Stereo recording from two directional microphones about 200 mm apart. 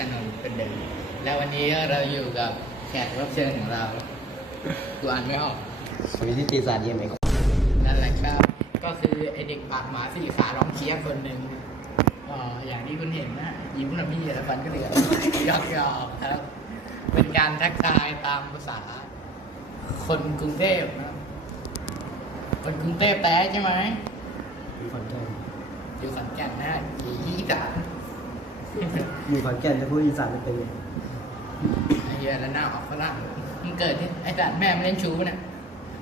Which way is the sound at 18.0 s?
25° left (ahead or behind).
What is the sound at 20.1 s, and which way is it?
A woman's voice, 20° left (ahead or behind).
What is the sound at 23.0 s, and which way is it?
A woman's voice, 25° left (ahead or behind).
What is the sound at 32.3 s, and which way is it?
A woman's voice, 35° left (ahead or behind).